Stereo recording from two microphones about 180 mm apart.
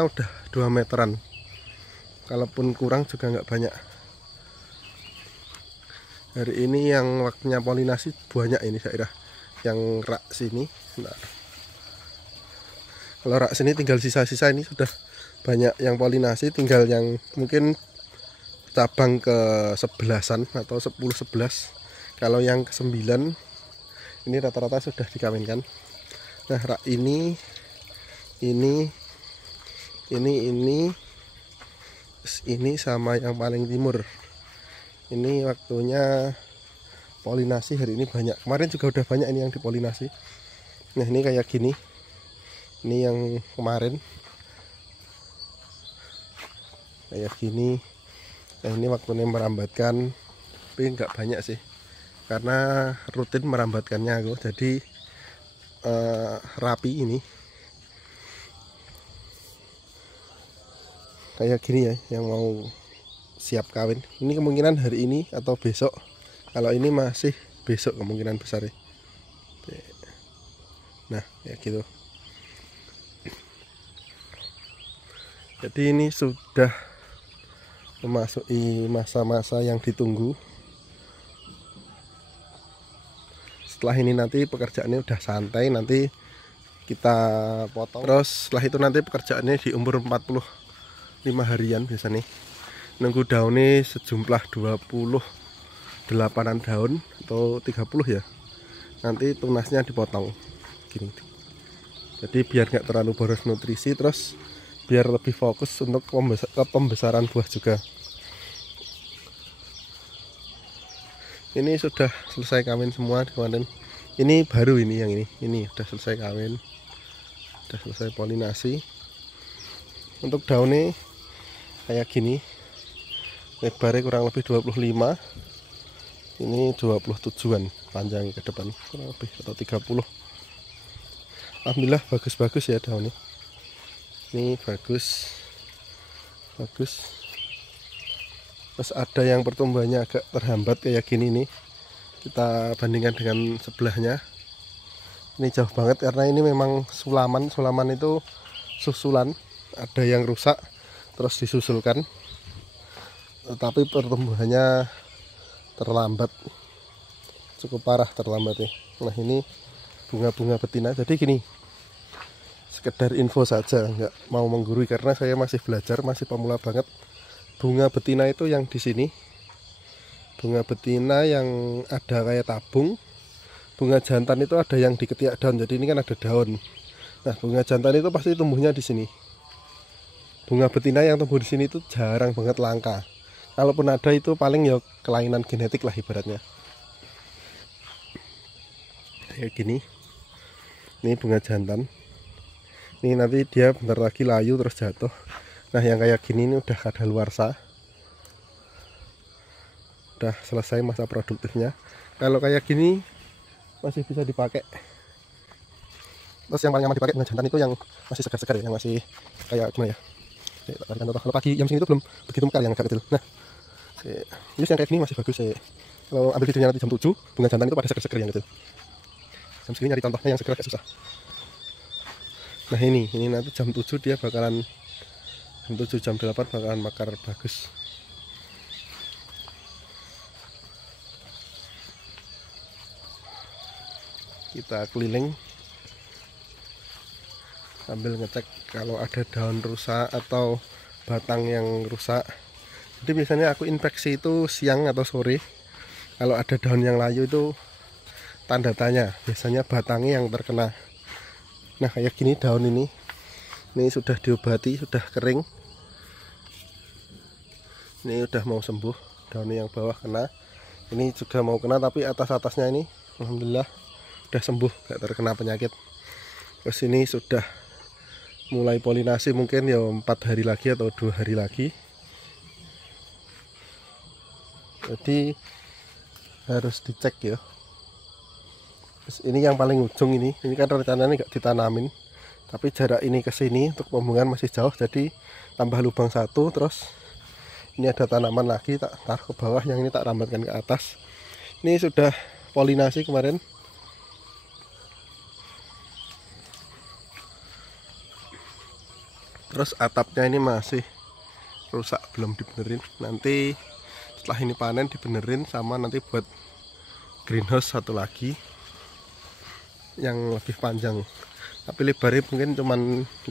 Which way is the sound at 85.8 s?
15° left (ahead or behind).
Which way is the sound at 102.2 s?
Centre (ahead or behind).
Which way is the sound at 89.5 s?
Centre (ahead or behind).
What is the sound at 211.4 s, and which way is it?
A man's voice, 10° right (ahead or behind).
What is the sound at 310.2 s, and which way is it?
Speech, centre (ahead or behind).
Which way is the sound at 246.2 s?
Centre (ahead or behind).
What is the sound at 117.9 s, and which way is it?
Speech, 20° left (ahead or behind).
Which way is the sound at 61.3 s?
20° right (ahead or behind).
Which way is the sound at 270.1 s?
25° right (ahead or behind).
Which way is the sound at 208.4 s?
15° right (ahead or behind).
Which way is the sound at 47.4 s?
10° right (ahead or behind).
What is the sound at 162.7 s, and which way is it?
Speech, 10° right (ahead or behind).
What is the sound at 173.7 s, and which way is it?
Speech, 5° right (ahead or behind).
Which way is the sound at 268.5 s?
30° right (ahead or behind).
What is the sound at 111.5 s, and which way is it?
Cricket, 5° right (ahead or behind).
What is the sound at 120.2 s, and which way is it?
Speech, 5° left (ahead or behind).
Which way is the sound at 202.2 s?
5° left (ahead or behind).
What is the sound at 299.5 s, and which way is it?
Speech, 20° right (ahead or behind).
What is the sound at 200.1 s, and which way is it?
Speech, 5° left (ahead or behind).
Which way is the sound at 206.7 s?
5° left (ahead or behind).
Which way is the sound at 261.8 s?
10° right (ahead or behind).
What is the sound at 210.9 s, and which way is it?
Speech, 20° left (ahead or behind).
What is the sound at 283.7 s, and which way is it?
Speech, centre (ahead or behind).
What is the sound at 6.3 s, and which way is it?
Speech, centre (ahead or behind).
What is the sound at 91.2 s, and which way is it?
Speech, 20° left (ahead or behind).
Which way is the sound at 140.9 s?
Centre (ahead or behind).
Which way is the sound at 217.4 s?
25° right (ahead or behind).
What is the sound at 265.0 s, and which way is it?
Speech, 15° right (ahead or behind).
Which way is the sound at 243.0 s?
10° right (ahead or behind).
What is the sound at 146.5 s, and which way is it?
Speech, 5° right (ahead or behind).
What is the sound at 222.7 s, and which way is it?
Speech, 5° right (ahead or behind).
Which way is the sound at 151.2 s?
15° right (ahead or behind).